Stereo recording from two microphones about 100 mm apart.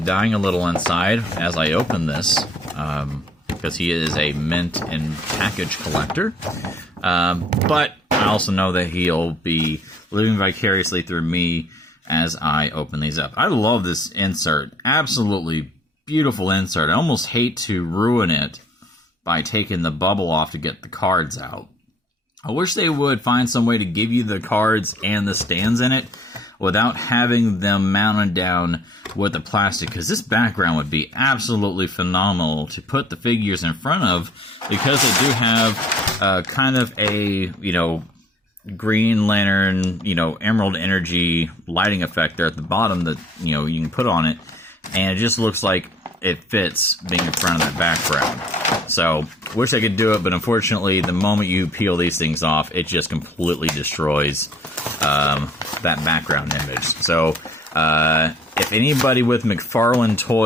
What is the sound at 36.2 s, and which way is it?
Speech, 40° left (ahead or behind).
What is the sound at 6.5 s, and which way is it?
Speech, 30° left (ahead or behind).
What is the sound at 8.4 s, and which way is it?
Speech, 15° left (ahead or behind).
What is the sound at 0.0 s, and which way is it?
Speech, 10° left (ahead or behind).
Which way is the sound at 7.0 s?
5° right (ahead or behind).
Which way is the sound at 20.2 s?
35° left (ahead or behind).